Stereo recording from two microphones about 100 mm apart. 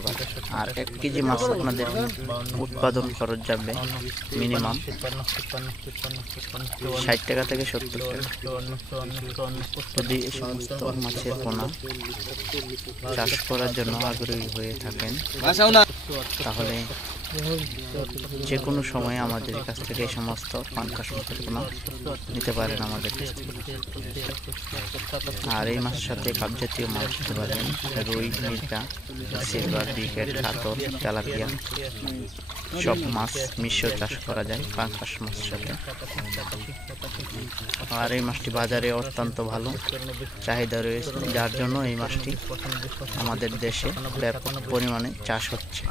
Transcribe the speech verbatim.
আর এক কেজি মাছ আপনাদের উৎপাদন খরচ যাবে মিনিমাম ষাট টাকা থেকে সত্তর টাকা। যদি এই সমস্ত মাছের পোনা চাষ করার জন্য আগ্রহী হয়ে থাকেন তাহলে যে কোনো সময় আমাদের কাছ থেকে এই সমস্ত পাঙ্কাশ মাছের পোনা নিতে পারেন আমাদের কাছ থেকে। আর এই মাছের সাথে কাপ জাতীয় মাছ নিতে পারেন রুই, মিরকা, সিলভার, বিকেট, কাতল, তেলাপিয়া সব মাছ মিশ্র চাষ করা যায় পাঙ্কাশ মাছের সাথে। আর এই মাছটি বাজারে অত্যন্ত ভালো চাহিদা রয়েছে, যার জন্য এই মাছটি আমাদের দেশে ব্যাপক পরিমাণে চাষ হচ্ছে।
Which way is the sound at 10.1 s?
Centre (ahead or behind).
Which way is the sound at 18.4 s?
Centre (ahead or behind).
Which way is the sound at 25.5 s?
Centre (ahead or behind).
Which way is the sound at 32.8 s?
Centre (ahead or behind).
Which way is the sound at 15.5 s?
70° left (ahead or behind).